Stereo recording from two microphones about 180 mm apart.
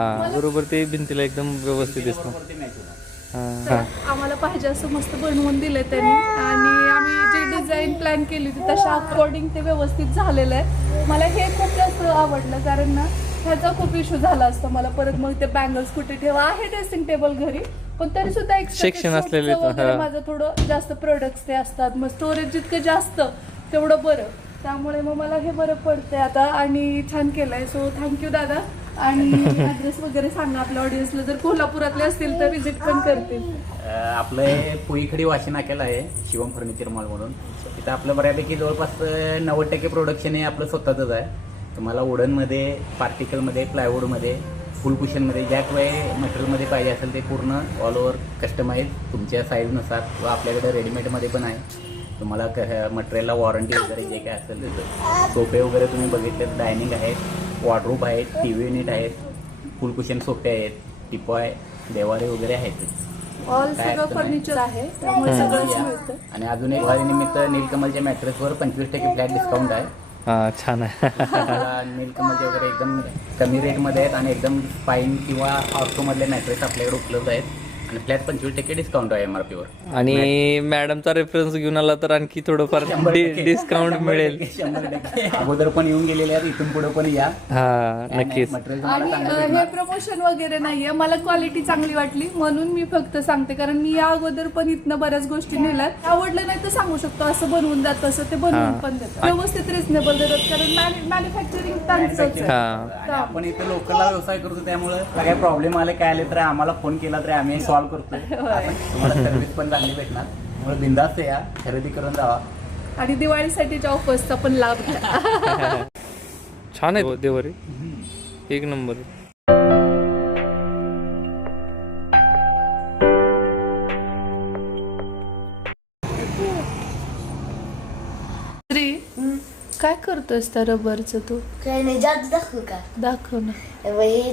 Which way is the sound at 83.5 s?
Centre (ahead or behind).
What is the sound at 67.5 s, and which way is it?
Speech, 20° right (ahead or behind).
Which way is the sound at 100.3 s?
45° left (ahead or behind).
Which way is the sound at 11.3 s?
70° left (ahead or behind).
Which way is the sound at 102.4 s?
5° left (ahead or behind).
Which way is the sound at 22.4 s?
5° left (ahead or behind).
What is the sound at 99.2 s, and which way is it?
A woman's voice, 10° left (ahead or behind).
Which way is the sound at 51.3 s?
15° right (ahead or behind).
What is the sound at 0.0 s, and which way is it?
Speech, 5° left (ahead or behind).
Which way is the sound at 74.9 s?
20° right (ahead or behind).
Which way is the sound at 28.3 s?
Centre (ahead or behind).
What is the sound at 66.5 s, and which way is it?
Speech, 20° right (ahead or behind).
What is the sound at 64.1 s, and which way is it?
Speech, 10° left (ahead or behind).